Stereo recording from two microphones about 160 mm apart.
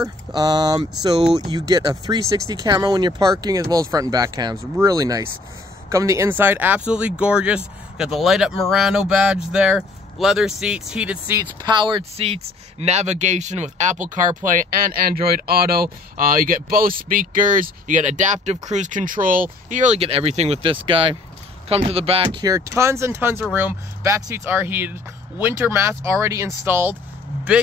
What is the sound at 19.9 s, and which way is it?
Speech, 35° right (ahead or behind).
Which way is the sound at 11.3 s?
30° right (ahead or behind).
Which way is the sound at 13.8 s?
50° right (ahead or behind).